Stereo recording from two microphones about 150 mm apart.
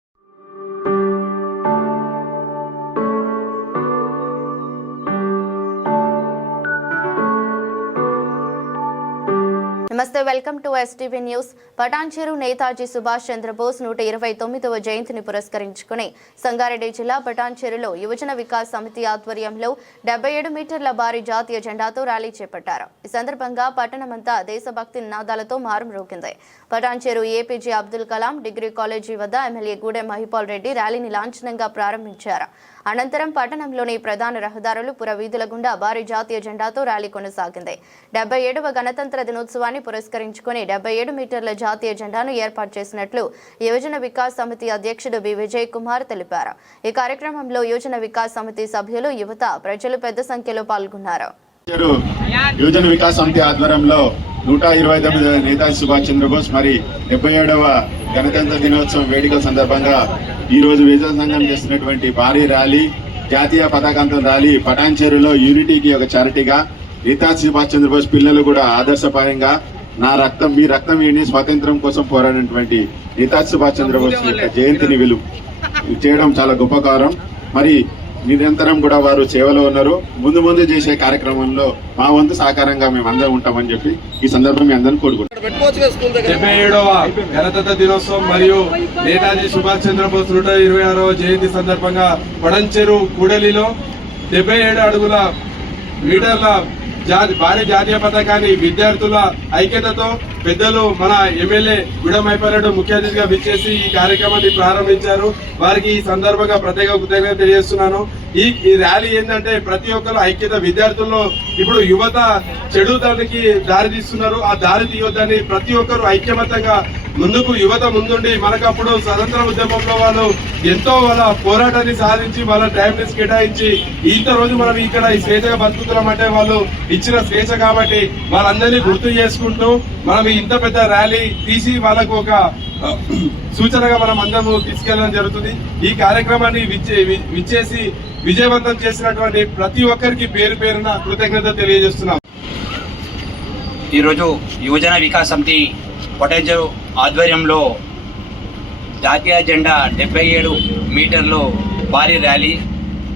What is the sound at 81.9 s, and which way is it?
A man's voice, 30° left (ahead or behind).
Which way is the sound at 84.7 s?
30° left (ahead or behind).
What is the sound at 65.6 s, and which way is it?
A man's voice, 25° left (ahead or behind).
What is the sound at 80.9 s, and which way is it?
A man's voice, 50° left (ahead or behind).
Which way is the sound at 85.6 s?
90° right.